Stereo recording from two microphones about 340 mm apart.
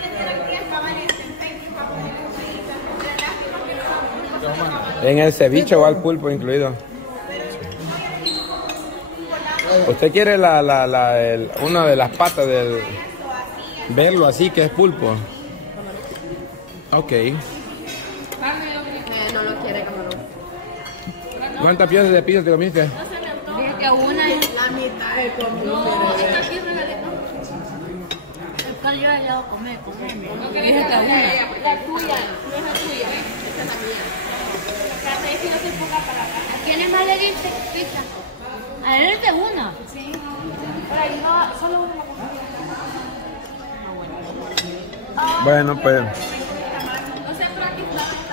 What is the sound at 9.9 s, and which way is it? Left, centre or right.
Speech, centre.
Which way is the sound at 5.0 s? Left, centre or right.
Centre.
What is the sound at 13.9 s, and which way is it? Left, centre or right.
Speech, centre.